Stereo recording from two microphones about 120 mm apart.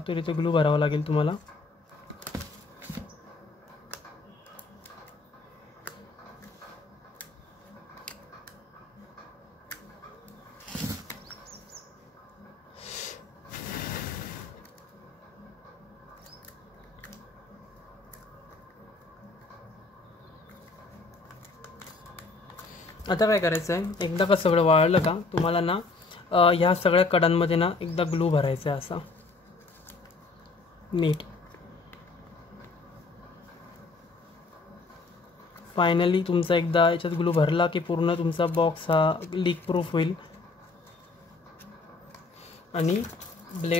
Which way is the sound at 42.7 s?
70° left (ahead or behind).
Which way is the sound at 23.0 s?
30° left (ahead or behind).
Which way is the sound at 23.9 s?
45° left (ahead or behind).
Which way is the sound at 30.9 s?
45° left (ahead or behind).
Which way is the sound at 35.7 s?
45° left (ahead or behind).